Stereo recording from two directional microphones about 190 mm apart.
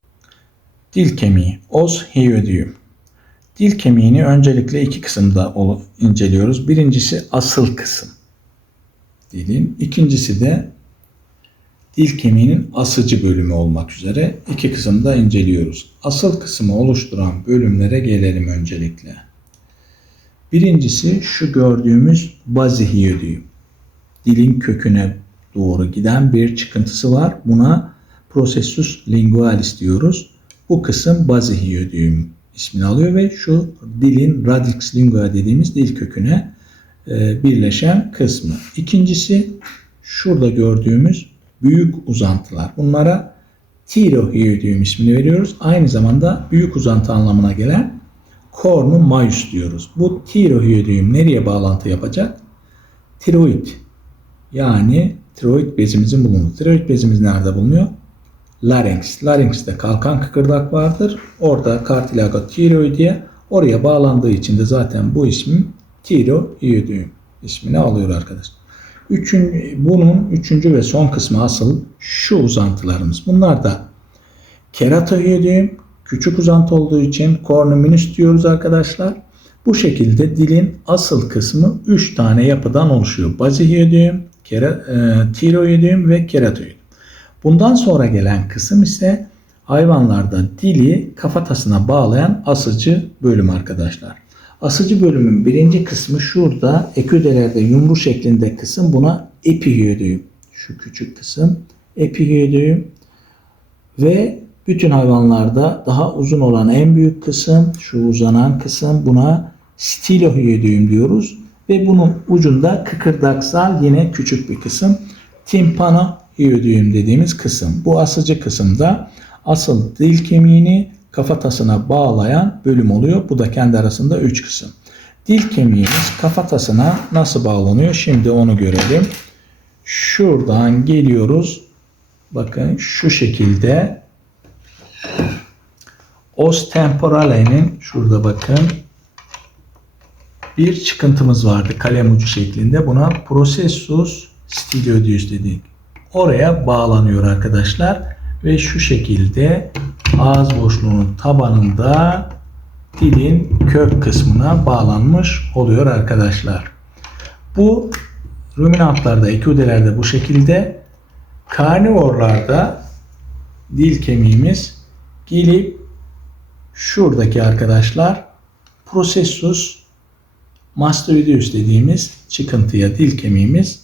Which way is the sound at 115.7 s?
20° right (ahead or behind).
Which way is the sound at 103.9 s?
25° right (ahead or behind).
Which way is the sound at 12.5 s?
35° right (ahead or behind).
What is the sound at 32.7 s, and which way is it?
A man's voice, 25° right (ahead or behind).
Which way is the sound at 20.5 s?
25° right (ahead or behind).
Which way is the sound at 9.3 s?
20° right (ahead or behind).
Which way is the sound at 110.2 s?
40° right (ahead or behind).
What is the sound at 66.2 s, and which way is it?
Speech, 25° right (ahead or behind).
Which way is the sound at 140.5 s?
Centre (ahead or behind).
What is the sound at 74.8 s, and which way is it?
A man's voice, 15° right (ahead or behind).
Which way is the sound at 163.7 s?
5° right (ahead or behind).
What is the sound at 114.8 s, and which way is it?
Speech, 35° right (ahead or behind).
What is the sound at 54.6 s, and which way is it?
Speech, 25° right (ahead or behind).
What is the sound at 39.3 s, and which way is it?
A man's voice, 25° right (ahead or behind).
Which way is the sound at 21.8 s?
15° right (ahead or behind).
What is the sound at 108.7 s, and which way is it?
Speech, 20° right (ahead or behind).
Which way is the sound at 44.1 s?
20° right (ahead or behind).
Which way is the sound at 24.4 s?
20° right (ahead or behind).